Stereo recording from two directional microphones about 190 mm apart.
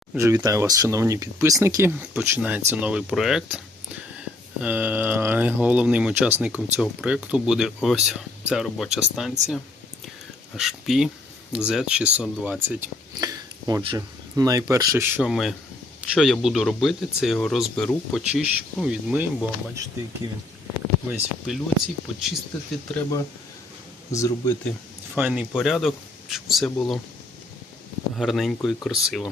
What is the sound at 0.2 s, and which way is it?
Speech, 15° right (ahead or behind).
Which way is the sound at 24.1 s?
15° left (ahead or behind).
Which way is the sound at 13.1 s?
20° right (ahead or behind).